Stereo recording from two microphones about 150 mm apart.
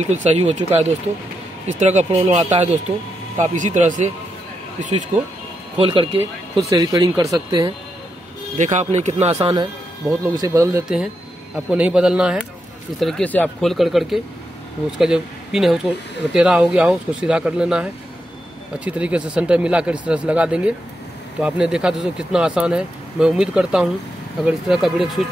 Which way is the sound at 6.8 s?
25° right (ahead or behind).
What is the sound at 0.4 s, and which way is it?
A man's voice, 45° right (ahead or behind).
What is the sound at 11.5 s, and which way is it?
Speech, 5° right (ahead or behind).